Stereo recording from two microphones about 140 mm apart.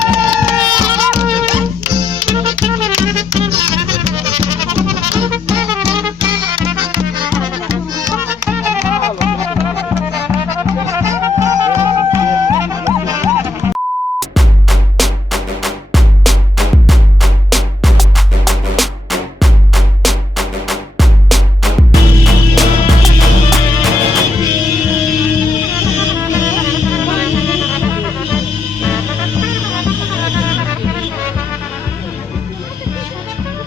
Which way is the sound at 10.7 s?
20° right (ahead or behind).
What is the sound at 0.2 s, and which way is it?
Music, 20° right (ahead or behind).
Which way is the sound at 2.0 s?
35° right (ahead or behind).